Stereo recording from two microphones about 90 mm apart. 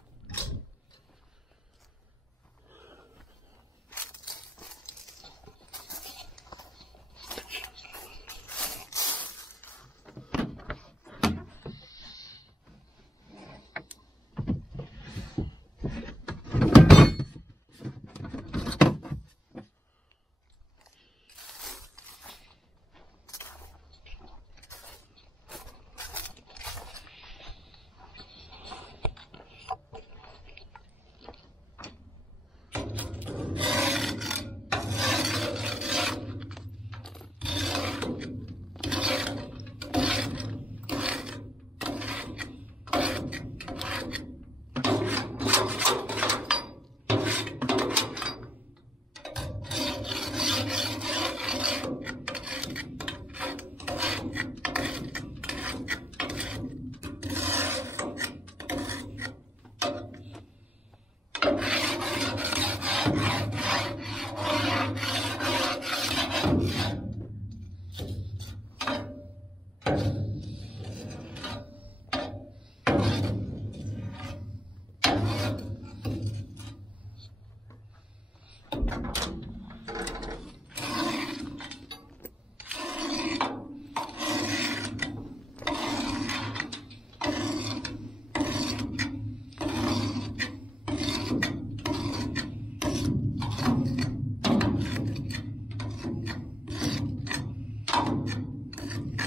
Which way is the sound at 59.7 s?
35° right (ahead or behind).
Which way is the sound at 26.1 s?
20° left (ahead or behind).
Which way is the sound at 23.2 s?
35° left (ahead or behind).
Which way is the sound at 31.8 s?
20° left (ahead or behind).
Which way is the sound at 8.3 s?
20° left (ahead or behind).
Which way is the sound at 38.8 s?
10° right (ahead or behind).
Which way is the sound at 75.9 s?
5° right (ahead or behind).